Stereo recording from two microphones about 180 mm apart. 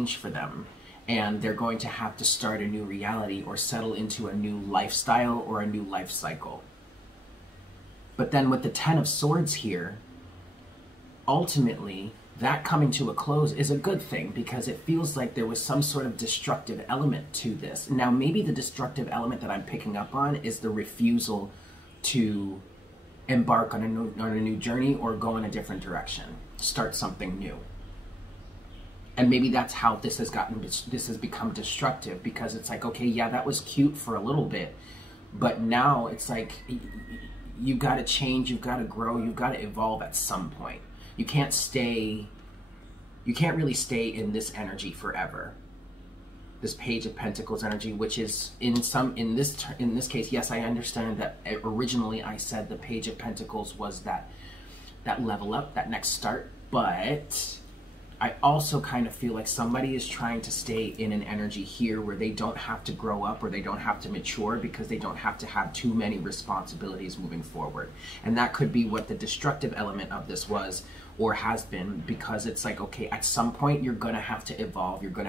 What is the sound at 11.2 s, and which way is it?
Speech, 10° left (ahead or behind).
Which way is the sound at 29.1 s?
5° left (ahead or behind).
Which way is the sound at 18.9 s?
10° left (ahead or behind).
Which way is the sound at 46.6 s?
Centre (ahead or behind).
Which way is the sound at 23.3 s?
10° left (ahead or behind).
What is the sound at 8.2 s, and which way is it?
Speech, 10° left (ahead or behind).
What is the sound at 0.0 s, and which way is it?
Speech, 5° left (ahead or behind).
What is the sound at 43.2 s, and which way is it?
Speech, centre (ahead or behind).